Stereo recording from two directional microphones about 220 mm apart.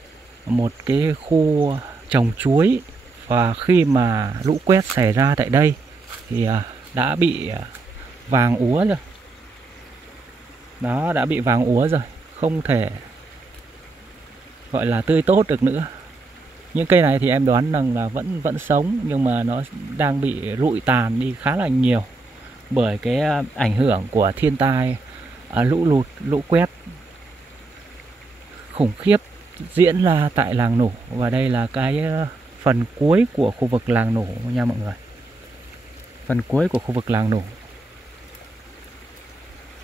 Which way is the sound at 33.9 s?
10° right (ahead or behind).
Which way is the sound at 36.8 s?
15° right (ahead or behind).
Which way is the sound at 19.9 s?
10° right (ahead or behind).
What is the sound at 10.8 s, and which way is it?
Speech, 5° right (ahead or behind).